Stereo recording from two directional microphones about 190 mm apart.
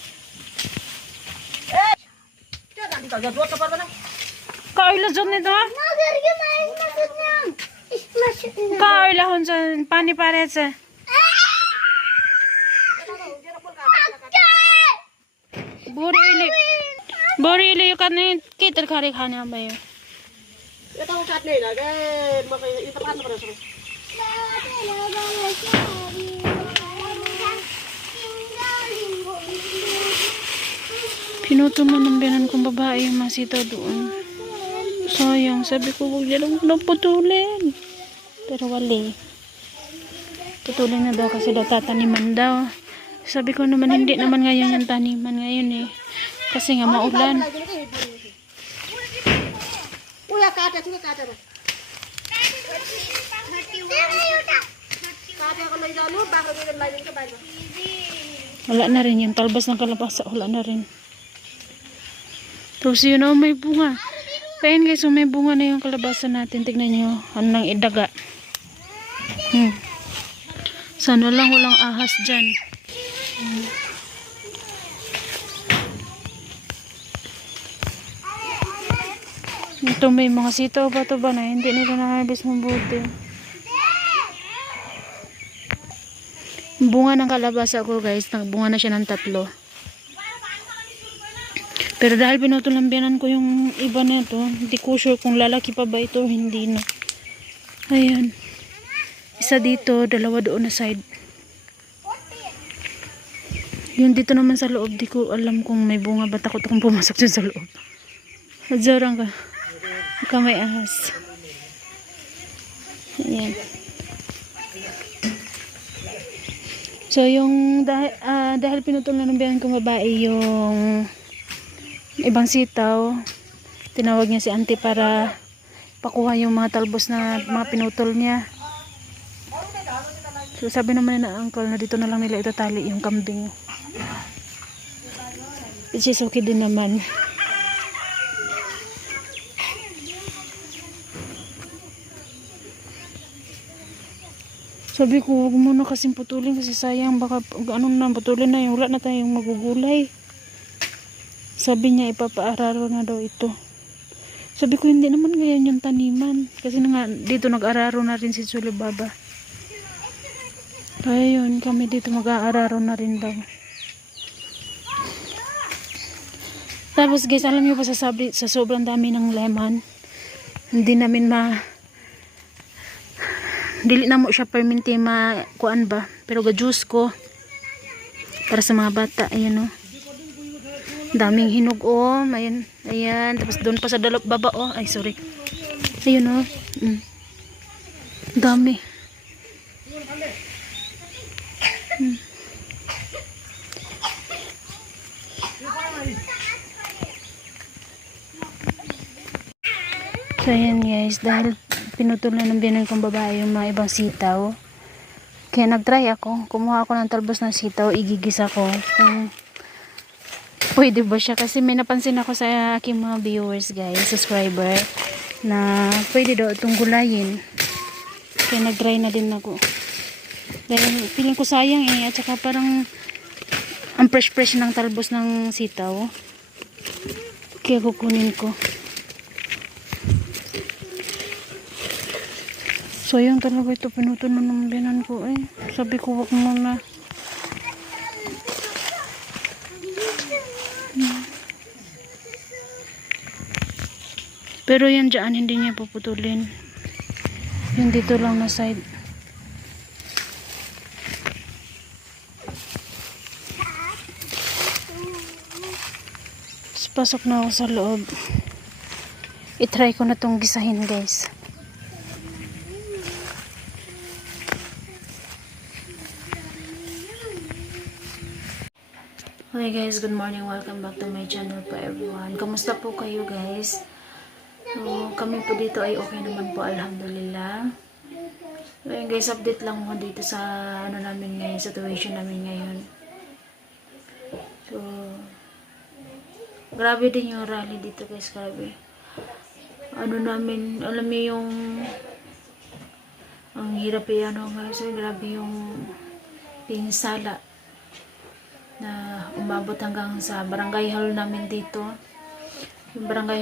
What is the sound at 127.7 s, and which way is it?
Speech, 15° right (ahead or behind).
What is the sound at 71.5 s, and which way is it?
Speech, centre (ahead or behind).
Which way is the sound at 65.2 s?
5° right (ahead or behind).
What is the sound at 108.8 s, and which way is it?
Speech, 35° right (ahead or behind).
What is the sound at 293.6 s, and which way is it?
A woman's voice, 10° right (ahead or behind).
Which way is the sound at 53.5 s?
45° left (ahead or behind).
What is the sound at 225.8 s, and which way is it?
Speech, 15° right (ahead or behind).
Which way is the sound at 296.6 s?
10° right (ahead or behind).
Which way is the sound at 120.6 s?
20° right (ahead or behind).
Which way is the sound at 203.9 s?
15° right (ahead or behind).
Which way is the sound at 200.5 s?
15° right (ahead or behind).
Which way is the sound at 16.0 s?
20° right (ahead or behind).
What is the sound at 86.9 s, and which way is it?
Speech, 15° right (ahead or behind).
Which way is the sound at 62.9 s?
20° right (ahead or behind).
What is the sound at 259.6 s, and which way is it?
A woman's voice, 25° right (ahead or behind).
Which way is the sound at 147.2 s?
15° right (ahead or behind).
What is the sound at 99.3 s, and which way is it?
Speech, 20° right (ahead or behind).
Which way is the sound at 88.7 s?
25° right (ahead or behind).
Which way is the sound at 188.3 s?
20° right (ahead or behind).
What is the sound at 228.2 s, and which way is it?
Speech, 15° right (ahead or behind).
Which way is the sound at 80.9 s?
10° right (ahead or behind).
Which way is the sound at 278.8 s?
10° right (ahead or behind).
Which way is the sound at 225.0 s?
20° right (ahead or behind).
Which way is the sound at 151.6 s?
35° right (ahead or behind).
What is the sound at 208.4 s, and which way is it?
Music, 10° left (ahead or behind).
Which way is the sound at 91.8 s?
5° right (ahead or behind).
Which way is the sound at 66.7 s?
25° right (ahead or behind).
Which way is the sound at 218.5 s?
35° right (ahead or behind).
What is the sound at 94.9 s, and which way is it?
Speech, 40° right (ahead or behind).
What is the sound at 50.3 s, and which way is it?
A child's voice, 50° left (ahead or behind).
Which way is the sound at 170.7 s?
15° right (ahead or behind).